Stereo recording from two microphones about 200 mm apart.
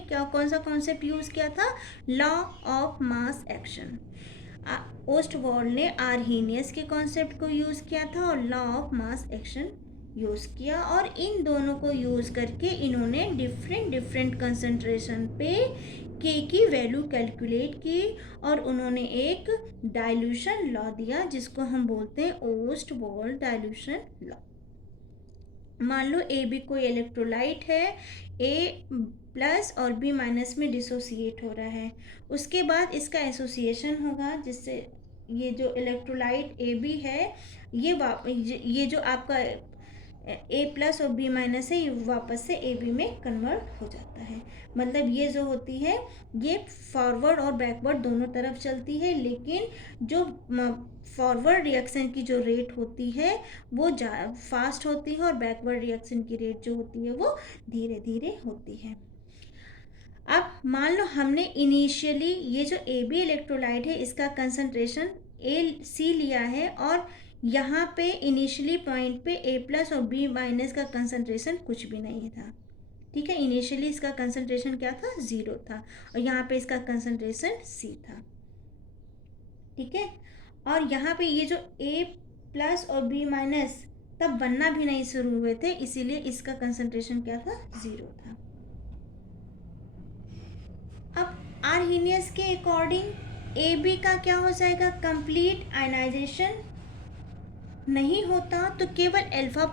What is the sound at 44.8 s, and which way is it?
A woman's voice, 55° left (ahead or behind).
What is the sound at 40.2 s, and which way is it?
A woman's voice, 55° left (ahead or behind).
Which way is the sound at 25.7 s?
60° left (ahead or behind).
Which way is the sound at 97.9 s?
60° left (ahead or behind).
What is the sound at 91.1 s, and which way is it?
A child's voice, 60° left (ahead or behind).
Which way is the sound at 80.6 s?
55° left (ahead or behind).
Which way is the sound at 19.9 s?
55° left (ahead or behind).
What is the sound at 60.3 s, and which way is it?
A woman's voice, 55° left (ahead or behind).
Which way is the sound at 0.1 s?
60° left (ahead or behind).